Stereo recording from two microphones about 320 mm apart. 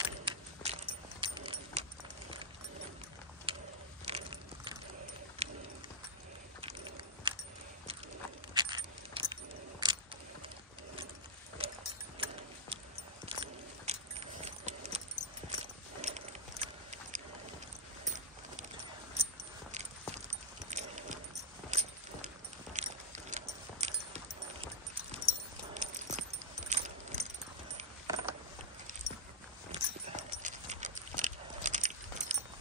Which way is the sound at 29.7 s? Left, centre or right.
Right.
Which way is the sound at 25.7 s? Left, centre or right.
Right.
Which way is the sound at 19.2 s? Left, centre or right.
Right.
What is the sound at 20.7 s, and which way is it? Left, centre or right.
Clip-clop, right.